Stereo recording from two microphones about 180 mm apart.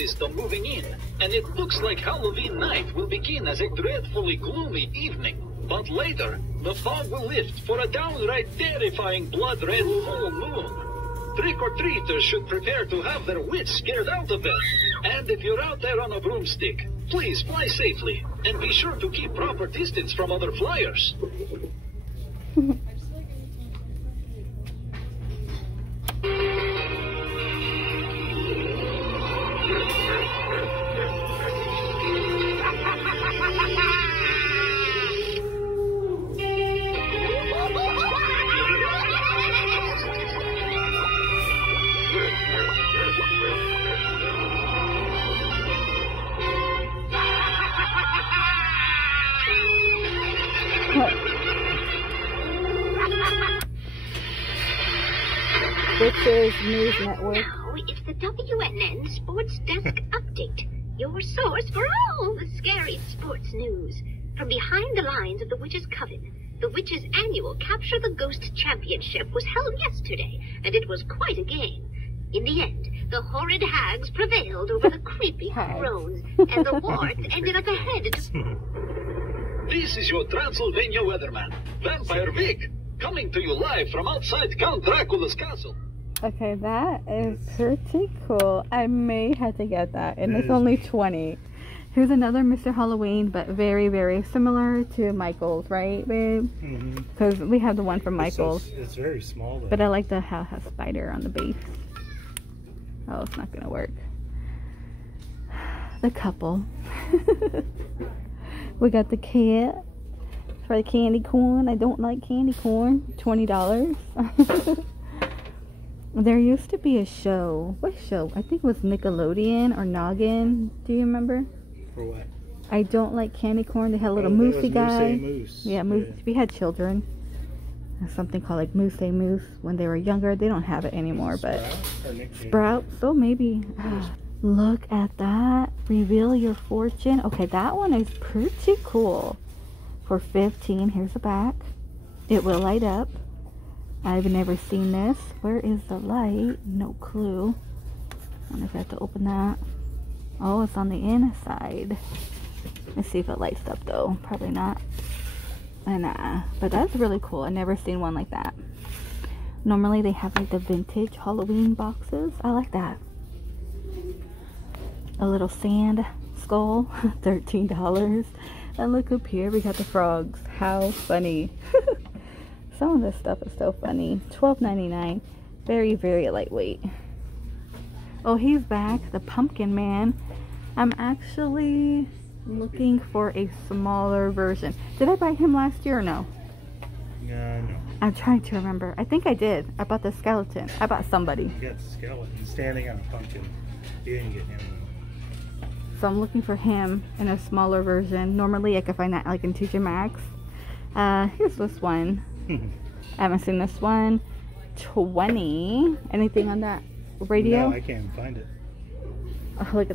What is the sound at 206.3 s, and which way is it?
A woman's voice, 20° right (ahead or behind).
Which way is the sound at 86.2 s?
10° left (ahead or behind).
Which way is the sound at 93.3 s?
Centre (ahead or behind).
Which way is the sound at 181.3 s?
40° left (ahead or behind).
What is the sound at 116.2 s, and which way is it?
Speech, 5° left (ahead or behind).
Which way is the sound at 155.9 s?
5° left (ahead or behind).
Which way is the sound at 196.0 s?
25° left (ahead or behind).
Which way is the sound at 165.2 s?
Centre (ahead or behind).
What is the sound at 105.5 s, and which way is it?
Gasp, 5° left (ahead or behind).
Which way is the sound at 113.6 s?
15° right (ahead or behind).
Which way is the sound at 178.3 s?
Centre (ahead or behind).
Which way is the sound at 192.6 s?
85° right.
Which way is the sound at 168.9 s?
5° left (ahead or behind).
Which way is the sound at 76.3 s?
15° left (ahead or behind).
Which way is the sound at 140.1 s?
5° right (ahead or behind).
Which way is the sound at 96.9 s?
5° left (ahead or behind).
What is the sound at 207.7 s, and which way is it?
Speech, 65° right (ahead or behind).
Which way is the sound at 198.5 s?
5° left (ahead or behind).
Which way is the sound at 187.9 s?
10° left (ahead or behind).